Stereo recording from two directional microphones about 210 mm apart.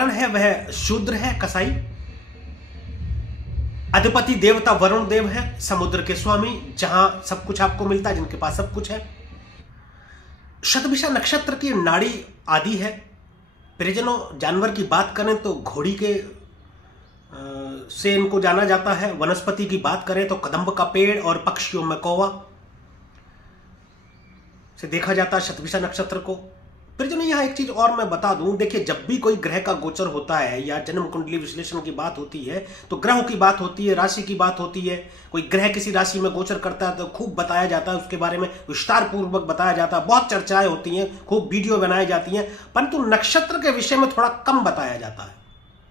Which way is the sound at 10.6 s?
15° left (ahead or behind).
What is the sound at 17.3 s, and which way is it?
Speech, 15° left (ahead or behind).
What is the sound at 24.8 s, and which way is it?
Speech, 15° left (ahead or behind).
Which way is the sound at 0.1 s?
15° left (ahead or behind).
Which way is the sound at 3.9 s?
15° left (ahead or behind).